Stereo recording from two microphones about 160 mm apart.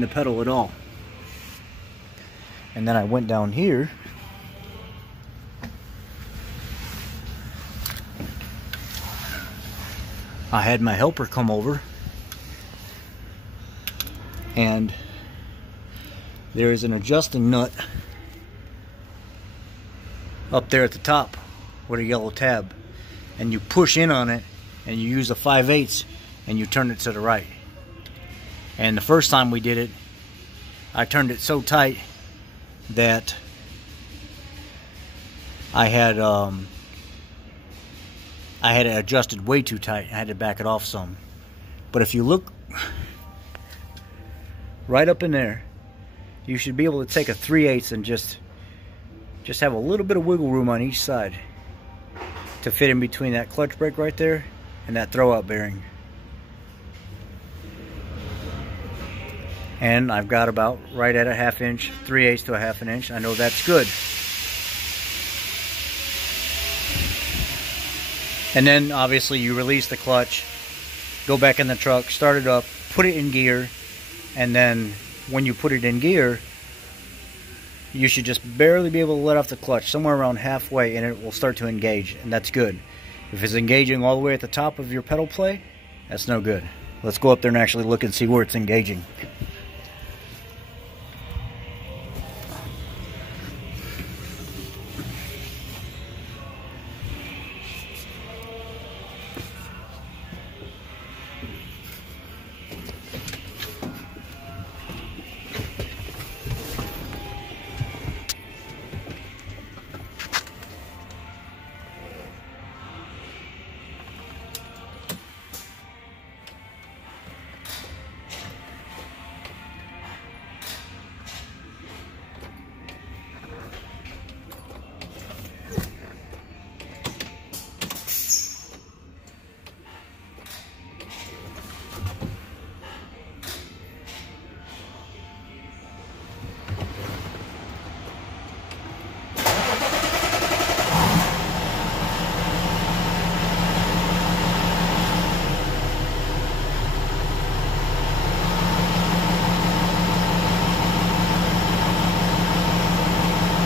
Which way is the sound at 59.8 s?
20° left (ahead or behind).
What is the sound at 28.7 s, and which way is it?
Speech, 30° left (ahead or behind).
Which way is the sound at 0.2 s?
20° left (ahead or behind).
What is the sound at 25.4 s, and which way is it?
Speech, 50° left (ahead or behind).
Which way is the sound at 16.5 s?
50° left (ahead or behind).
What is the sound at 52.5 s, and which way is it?
Speech, 10° left (ahead or behind).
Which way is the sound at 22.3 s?
25° left (ahead or behind).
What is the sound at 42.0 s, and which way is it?
Speech, 55° left (ahead or behind).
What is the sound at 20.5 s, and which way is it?
Speech, 25° left (ahead or behind).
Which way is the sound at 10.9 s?
35° left (ahead or behind).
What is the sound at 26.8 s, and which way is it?
Speech, 15° left (ahead or behind).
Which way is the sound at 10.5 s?
25° left (ahead or behind).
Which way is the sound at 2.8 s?
10° left (ahead or behind).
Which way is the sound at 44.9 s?
5° left (ahead or behind).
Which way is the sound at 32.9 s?
40° left (ahead or behind).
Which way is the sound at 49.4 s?
10° left (ahead or behind).